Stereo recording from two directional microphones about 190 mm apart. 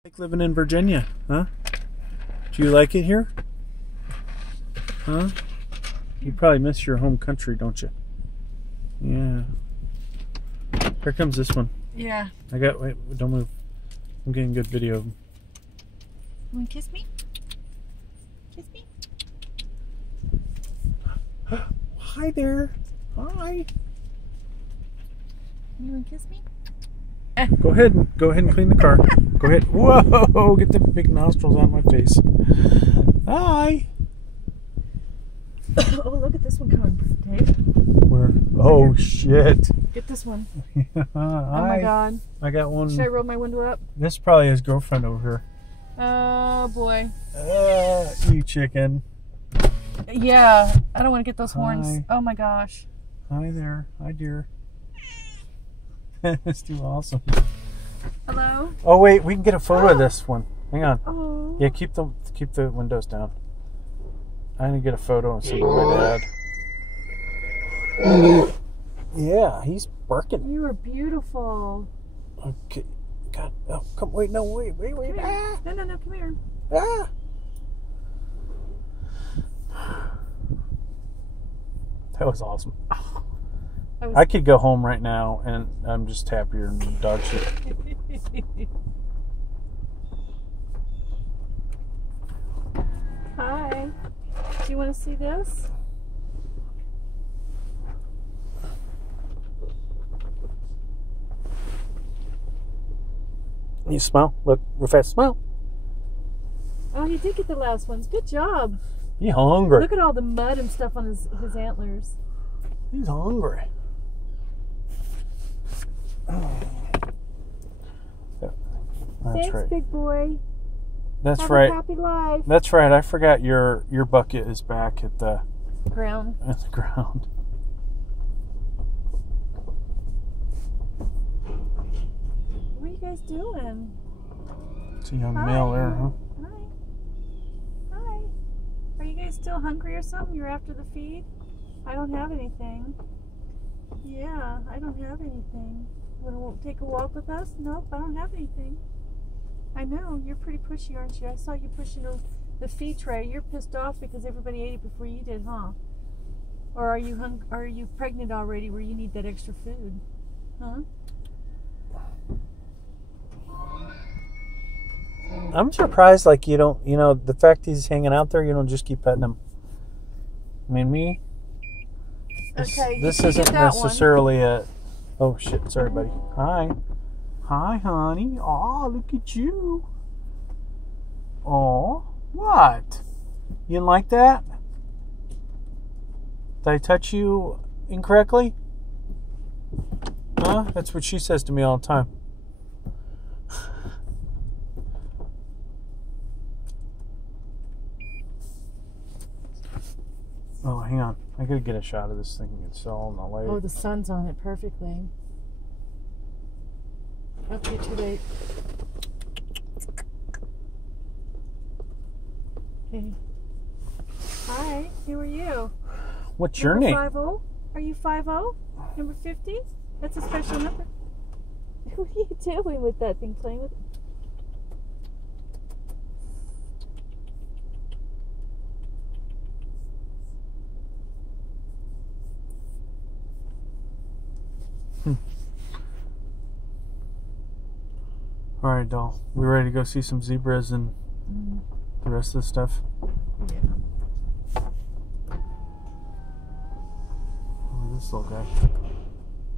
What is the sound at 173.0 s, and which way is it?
Speech, centre (ahead or behind).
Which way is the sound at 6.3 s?
20° left (ahead or behind).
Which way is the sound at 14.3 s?
15° left (ahead or behind).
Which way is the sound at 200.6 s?
15° left (ahead or behind).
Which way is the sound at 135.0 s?
Centre (ahead or behind).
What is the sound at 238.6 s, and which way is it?
Speech, 20° left (ahead or behind).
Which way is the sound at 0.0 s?
25° left (ahead or behind).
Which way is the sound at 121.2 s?
10° left (ahead or behind).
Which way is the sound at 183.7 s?
5° left (ahead or behind).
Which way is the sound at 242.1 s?
25° left (ahead or behind).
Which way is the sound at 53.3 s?
20° left (ahead or behind).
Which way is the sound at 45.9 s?
70° right (ahead or behind).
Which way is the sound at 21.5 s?
20° left (ahead or behind).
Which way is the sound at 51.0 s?
55° right (ahead or behind).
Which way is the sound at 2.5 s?
30° left (ahead or behind).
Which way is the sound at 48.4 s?
5° left (ahead or behind).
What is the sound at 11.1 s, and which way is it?
Speech, 10° left (ahead or behind).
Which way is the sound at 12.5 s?
10° left (ahead or behind).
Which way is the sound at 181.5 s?
10° left (ahead or behind).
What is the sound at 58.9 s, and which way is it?
Speech, centre (ahead or behind).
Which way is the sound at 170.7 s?
5° left (ahead or behind).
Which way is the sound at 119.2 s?
15° left (ahead or behind).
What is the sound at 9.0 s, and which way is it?
Speech, 20° left (ahead or behind).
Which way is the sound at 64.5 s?
5° right (ahead or behind).